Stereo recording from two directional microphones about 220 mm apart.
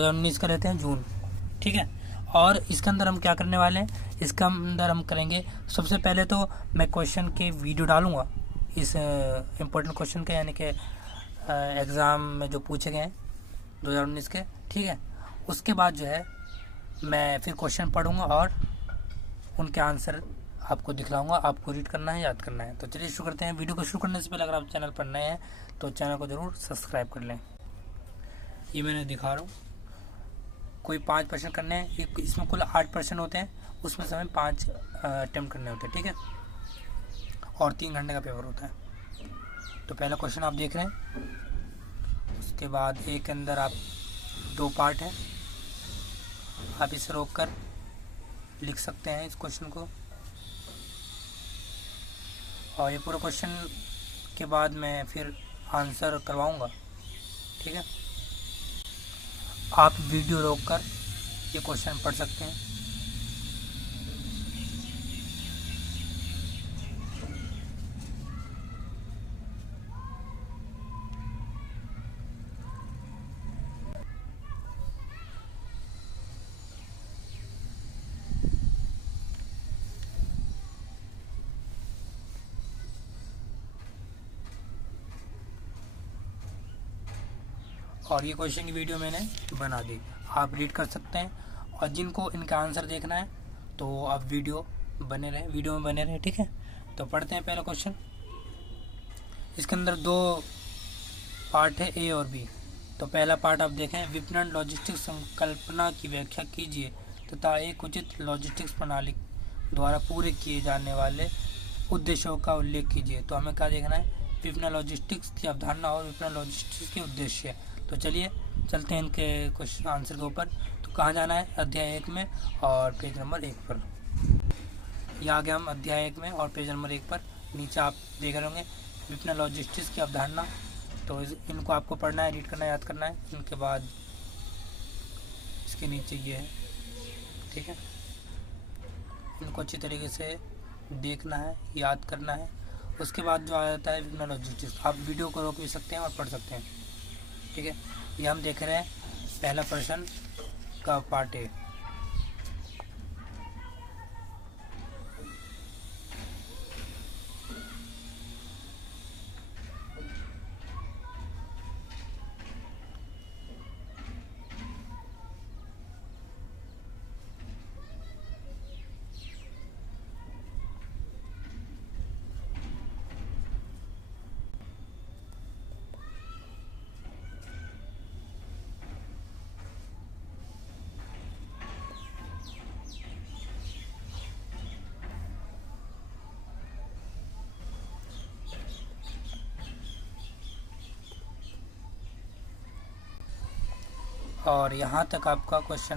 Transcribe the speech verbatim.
दो हज़ार उन्नीस का लेते हैं जून, ठीक है। और इसके अंदर हम क्या करने वाले हैं, इसके अंदर हम करेंगे सबसे पहले तो मैं क्वेश्चन के वीडियो डालूंगा इस इम्पोर्टेंट क्वेश्चन के, यानी कि एग्ज़ाम में जो पूछे गए हैं दो हज़ार उन्नीस के, ठीक है। उसके बाद जो है मैं फिर क्वेश्चन पढ़ूंगा और उनके आंसर आपको दिखलाऊंगा, आपको रीड करना है, याद करना है। तो चलिए शुरू करते हैं। वीडियो को शुरू करने से पहले अगर आप चैनल पर नए हैं तो चैनल को ज़रूर सब्सक्राइब कर लें। ये मैंने दिखा रहा हूँ, कोई पाँच परसेंट करने हैं, इसमें कुल आठ परसेंट होते हैं, उसमें से हमें पाँच अटैम्प्ट करने होते हैं, ठीक है। और तीन घंटे का पेपर होता है। तो पहला क्वेश्चन आप देख रहे हैं, उसके बाद एक के अंदर आप दो पार्ट हैं, आप इसे रोक कर लिख सकते हैं इस क्वेश्चन को। और ये पूरा क्वेश्चन के बाद मैं फिर आंसर करवाऊंगा, ठीक है। आप वीडियो रोककर ये क्वेश्चन पढ़ सकते हैं। और ये क्वेश्चन की वीडियो मैंने बना दी, आप रीड कर सकते हैं। और जिनको इनका आंसर देखना है तो आप वीडियो बने रहे वीडियो में बने रहे ठीक है। तो पढ़ते हैं पहला क्वेश्चन। इसके अंदर दो पार्ट है, ए और बी। तो पहला पार्ट आप देखें, विपणन लॉजिस्टिक्स संकल्पना की व्याख्या कीजिए तथा एक उचित लॉजिस्टिक्स प्रणाली द्वारा पूरे किए जाने वाले उद्देश्यों का उल्लेख कीजिए। तो हमें क्या देखना है, विपणन लॉजिस्टिक्स की अवधारणा और विपणन लॉजिस्टिक्स के उद्देश्य। तो चलिए चलते हैं इनके क्वेश्चन आंसर के ऊपर। तो कहाँ जाना है, अध्याय एक में और पेज नंबर एक पर। यहाँ आ गए हम अध्याय एक में और पेज नंबर एक पर। नीचे आप देख रहे होंगे विपणन लॉजिस्टिक्स की अवधारणा। तो इनको आपको पढ़ना है, रीड करना, याद करना है। इनके बाद इसके नीचे ये है, ठीक है। इनको अच्छी तरीके से देखना है, याद करना है। उसके बाद जो आ जाता है विपणन लॉजिस्टिक्स, आप वीडियो को रोक भी सकते हैं और पढ़ सकते हैं, ठीक है। ये हम देख रहे हैं पहला प्रश्न का पार्ट है। और यहाँ तक आपका क्वेश्चन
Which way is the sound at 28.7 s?
25° right (ahead or behind).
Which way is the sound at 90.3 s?
15° right (ahead or behind).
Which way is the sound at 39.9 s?
15° right (ahead or behind).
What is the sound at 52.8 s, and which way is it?
A man's voice, 15° right (ahead or behind).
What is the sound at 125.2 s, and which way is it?
Speech, 15° right (ahead or behind).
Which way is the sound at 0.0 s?
20° right (ahead or behind).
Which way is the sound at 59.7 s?
15° right (ahead or behind).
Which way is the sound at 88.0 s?
20° right (ahead or behind).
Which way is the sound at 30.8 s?
15° right (ahead or behind).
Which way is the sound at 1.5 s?
30° right (ahead or behind).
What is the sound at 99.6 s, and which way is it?
Speech, 20° right (ahead or behind).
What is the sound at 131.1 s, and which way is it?
Speech, 15° right (ahead or behind).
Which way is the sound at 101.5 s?
20° right (ahead or behind).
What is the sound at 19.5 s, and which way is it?
Speech, 10° right (ahead or behind).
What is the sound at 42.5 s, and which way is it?
Speech, 15° right (ahead or behind).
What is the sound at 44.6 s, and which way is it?
A man's voice, 15° right (ahead or behind).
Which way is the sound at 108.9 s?
20° right (ahead or behind).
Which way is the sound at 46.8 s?
15° right (ahead or behind).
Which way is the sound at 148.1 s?
15° right (ahead or behind).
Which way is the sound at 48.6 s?
15° right (ahead or behind).